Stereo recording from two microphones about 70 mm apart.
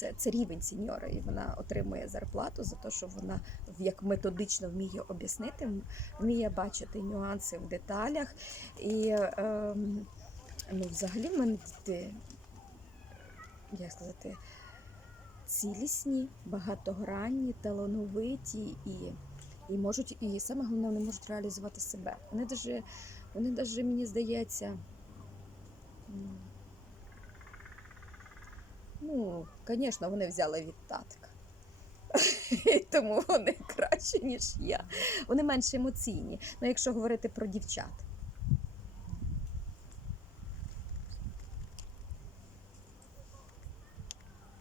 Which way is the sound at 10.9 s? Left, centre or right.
Right.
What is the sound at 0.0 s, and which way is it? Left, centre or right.
A woman's voice, right.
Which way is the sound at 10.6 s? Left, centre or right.
Right.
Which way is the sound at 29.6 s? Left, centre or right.
Right.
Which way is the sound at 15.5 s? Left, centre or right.
Right.